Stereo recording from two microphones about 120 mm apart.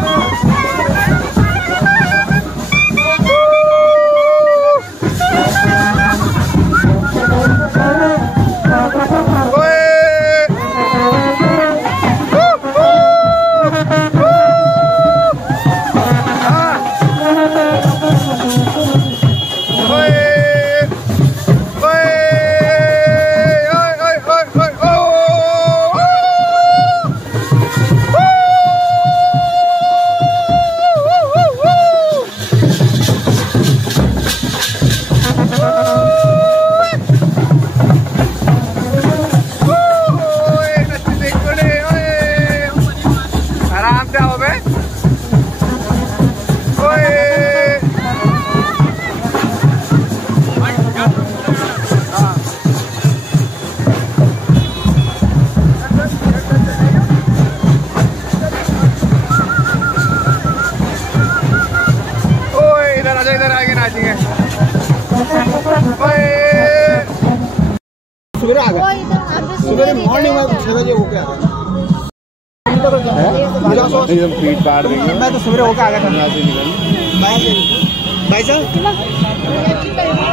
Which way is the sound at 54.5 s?
10° left (ahead or behind).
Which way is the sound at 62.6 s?
15° right (ahead or behind).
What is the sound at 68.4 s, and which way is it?
Music, 45° left (ahead or behind).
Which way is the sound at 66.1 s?
10° right (ahead or behind).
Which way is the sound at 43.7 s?
15° left (ahead or behind).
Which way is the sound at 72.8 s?
40° left (ahead or behind).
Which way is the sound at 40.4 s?
10° left (ahead or behind).